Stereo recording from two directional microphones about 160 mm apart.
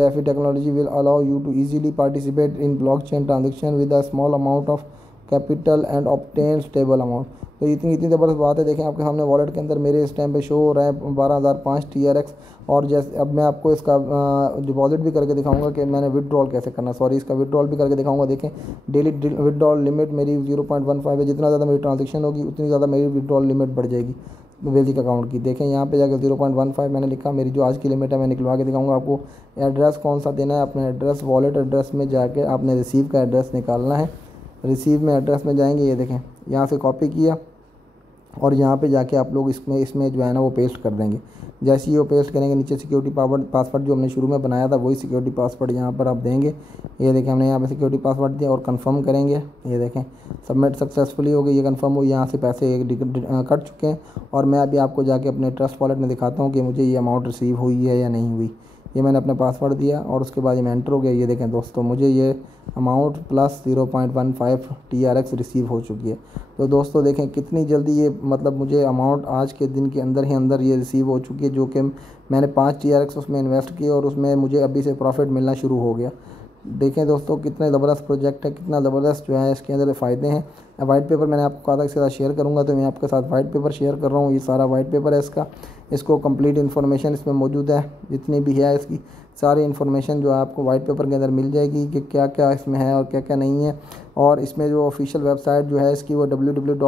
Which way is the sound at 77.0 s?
5° left (ahead or behind).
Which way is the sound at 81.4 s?
5° left (ahead or behind).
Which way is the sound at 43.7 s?
5° right (ahead or behind).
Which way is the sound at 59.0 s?
25° right (ahead or behind).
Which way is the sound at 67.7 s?
15° right (ahead or behind).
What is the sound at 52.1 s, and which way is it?
Speech, 25° right (ahead or behind).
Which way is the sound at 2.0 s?
25° right (ahead or behind).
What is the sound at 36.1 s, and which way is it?
Speech, centre (ahead or behind).